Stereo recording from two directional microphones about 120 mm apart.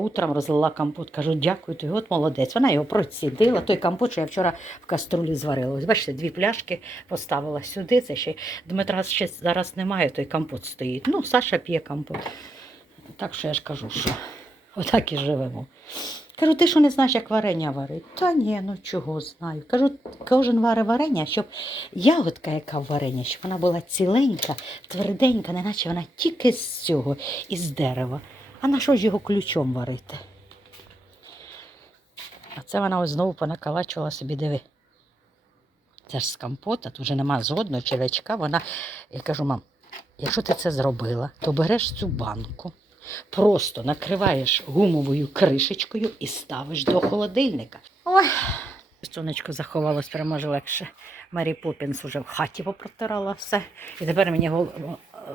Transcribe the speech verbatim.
Утром розлила компот, кажу, дякую тобі, от молодець. Вона його процідила, той компот, що я вчора в каструлі зварила. Ось, бачите, дві пляшки поставила сюди, це ще Дмитра ще зараз немає, той компот стоїть. Ну, Саша п'є компот. Так що я ж кажу, що отак і живемо. Кажу, ти що не знаєш, як варення варить? Та ні, ну чого знаю. Кажу, кожен варить варення, щоб ягодка, яка в варенні, щоб вона була ціленька, тверденька, неначе вона тільки з цього, із дерева. А на що ж його ключом варити? А це вона ось знову понакалачувала собі, диви. Це ж з компота, тут вже нема жодного черв'ячка. Вона, я кажу, мам, якщо ти це зробила, то береш цю банку, просто накриваєш гумовою кришечкою і ставиш до холодильника. Ой, сонечко заховалось прямо ж легше. Мері Поппінс вже в хаті попротирала все. І тепер мені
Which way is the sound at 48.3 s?
20° left (ahead or behind).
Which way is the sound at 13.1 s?
15° left (ahead or behind).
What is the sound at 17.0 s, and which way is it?
Speech, 20° left (ahead or behind).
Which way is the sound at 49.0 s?
Centre (ahead or behind).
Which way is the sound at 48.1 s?
30° left (ahead or behind).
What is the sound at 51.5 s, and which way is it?
Speech, centre (ahead or behind).